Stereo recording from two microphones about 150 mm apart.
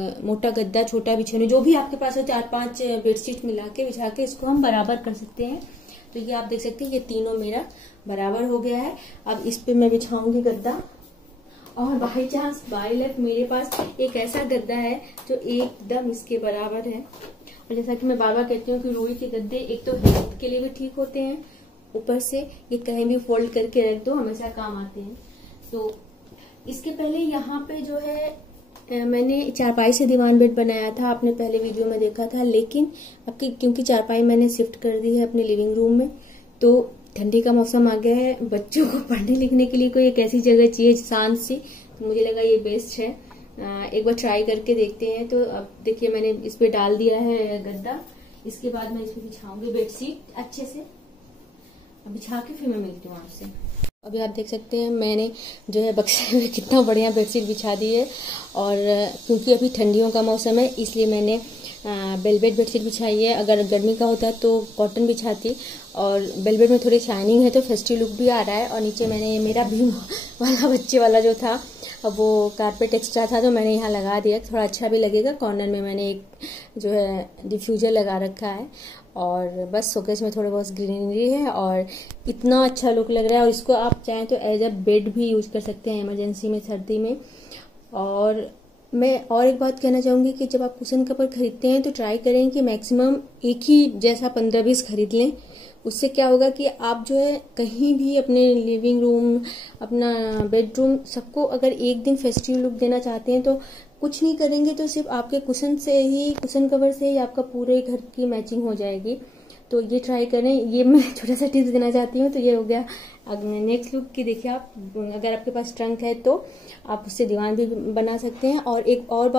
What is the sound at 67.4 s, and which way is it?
Speech, 10° left (ahead or behind).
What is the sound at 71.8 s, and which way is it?
A woman's voice, 25° left (ahead or behind).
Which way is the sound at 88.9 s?
20° left (ahead or behind).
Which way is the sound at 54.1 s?
35° left (ahead or behind).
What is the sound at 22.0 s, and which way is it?
A woman's voice, 60° left (ahead or behind).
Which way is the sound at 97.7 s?
40° left (ahead or behind).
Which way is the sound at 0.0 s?
50° left (ahead or behind).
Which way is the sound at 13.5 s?
70° left (ahead or behind).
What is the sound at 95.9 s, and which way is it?
A woman's voice, 30° left (ahead or behind).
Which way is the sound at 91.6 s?
30° left (ahead or behind).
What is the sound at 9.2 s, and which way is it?
A woman's voice, 60° left (ahead or behind).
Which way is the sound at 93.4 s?
40° left (ahead or behind).